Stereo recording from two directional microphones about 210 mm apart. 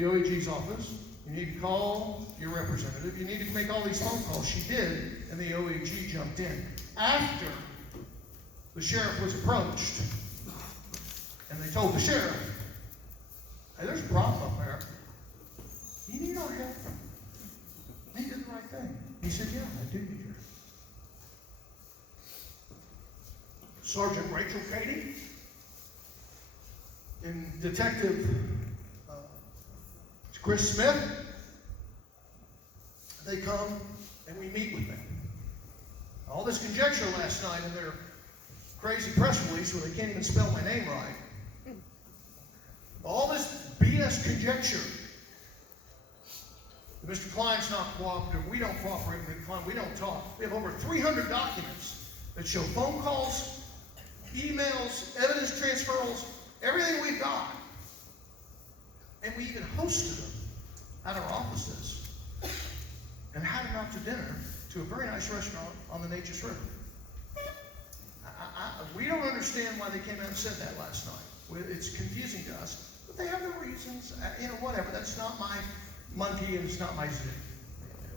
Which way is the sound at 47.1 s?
20° right (ahead or behind).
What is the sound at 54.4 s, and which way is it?
A man's voice, 20° right (ahead or behind).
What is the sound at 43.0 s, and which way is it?
A man's voice, 20° right (ahead or behind).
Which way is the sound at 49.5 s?
20° right (ahead or behind).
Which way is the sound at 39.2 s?
20° right (ahead or behind).